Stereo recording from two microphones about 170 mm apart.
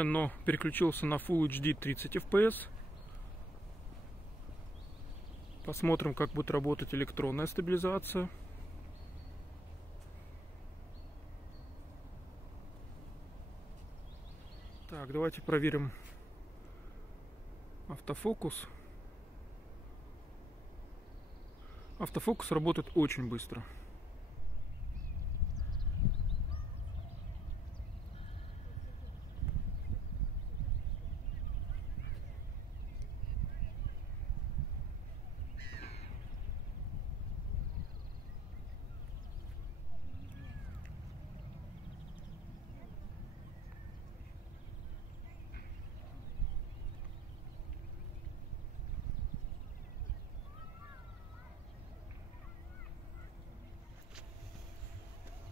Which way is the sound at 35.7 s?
40° left (ahead or behind).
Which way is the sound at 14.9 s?
10° left (ahead or behind).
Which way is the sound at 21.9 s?
5° left (ahead or behind).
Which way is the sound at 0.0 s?
10° left (ahead or behind).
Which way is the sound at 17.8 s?
5° left (ahead or behind).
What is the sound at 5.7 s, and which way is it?
Speech, 15° left (ahead or behind).